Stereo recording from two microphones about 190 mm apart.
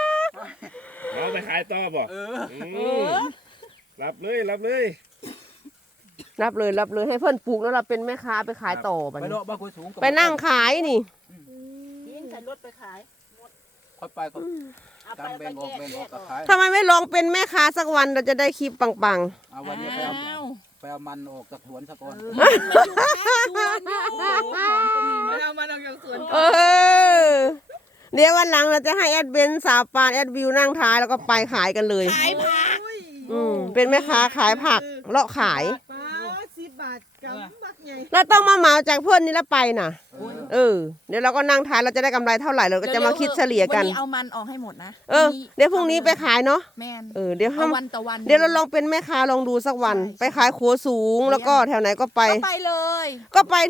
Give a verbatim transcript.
เอาไปขายต่อบ่เออรับเลยรับเลยรับเลยรับเลยให้เพื่อนปลูกแล้วเราเป็นแม่ค้าไปขายต่อไปไปนั่งขายนี่ยิงใส่รถไปขายค่อยไปก็ตามแบ่งออกแบ่งออกก็ขายทำไมไม่ลองเป็นแม่ค้าสักวันเราจะได้คลิปปังๆเอาวันนี้ไปเอาไปเอามันออกจากสวนสักก่อนเอามันออกจากสวนเออเดี๋ยววันหลังเราจะให้แอดเบนสาวปานแอดวิวนั่งท้ายแล้วก็ไปขายกันเลยขายผักอืมเป็นแม่ค้าขายผักเลาะขายสิบบาทกับบักใหญ่เราต้องมาเหมาจากเพื่อนนี่แล้วไปน่ะเออเดี๋ยวเราก็นั่งท้ายเราจะได้กำไรเท่าไหร่เราก็จะมาคิดเฉลี่ยกันเอามันออกให้หมดนะเออเดี๋ยวพรุ่งนี้ไปขายเนาะแม่นเออเดี๋ยวห้ามเดี๋ยวเราลองเป็นแม่ค้าลองดูสักวันไปขายขัวสูงแล้วก็แถวไหนก็ไปก็ไปเลยก็ไป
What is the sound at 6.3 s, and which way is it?
Speech, 5° right (ahead or behind).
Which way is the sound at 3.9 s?
60° right (ahead or behind).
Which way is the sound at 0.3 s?
5° right (ahead or behind).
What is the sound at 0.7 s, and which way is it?
Livestock, 5° left (ahead or behind).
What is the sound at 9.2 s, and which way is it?
Speech, 10° left (ahead or behind).